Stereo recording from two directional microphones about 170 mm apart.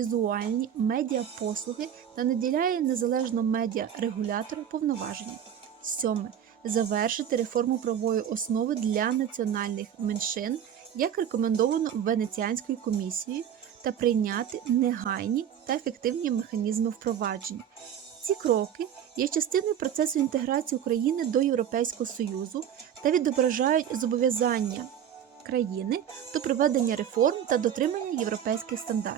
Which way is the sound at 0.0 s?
55° right (ahead or behind).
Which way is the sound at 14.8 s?
60° right (ahead or behind).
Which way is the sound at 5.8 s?
55° right (ahead or behind).